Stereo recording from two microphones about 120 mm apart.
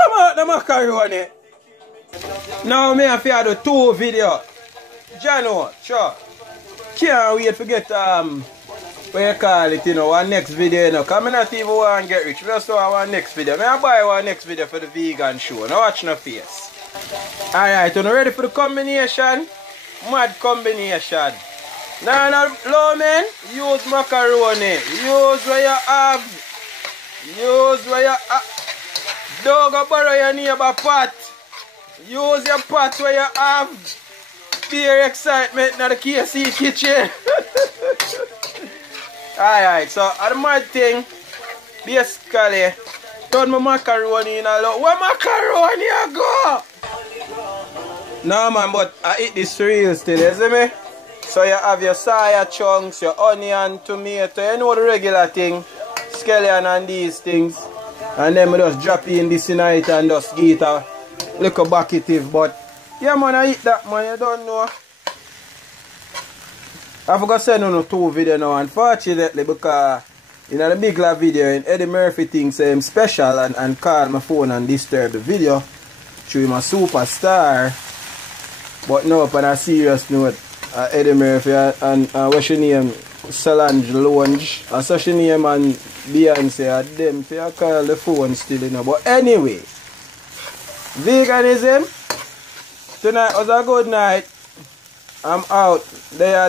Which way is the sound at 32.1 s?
15° left (ahead or behind).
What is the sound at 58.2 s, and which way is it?
Speech, 20° left (ahead or behind).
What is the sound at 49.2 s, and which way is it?
Speech, centre (ahead or behind).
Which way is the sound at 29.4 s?
10° left (ahead or behind).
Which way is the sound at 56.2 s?
5° left (ahead or behind).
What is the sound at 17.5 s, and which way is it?
Speech, 5° left (ahead or behind).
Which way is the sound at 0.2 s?
25° right (ahead or behind).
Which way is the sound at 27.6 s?
10° left (ahead or behind).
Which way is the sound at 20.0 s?
10° left (ahead or behind).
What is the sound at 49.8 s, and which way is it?
A man's voice, 25° left (ahead or behind).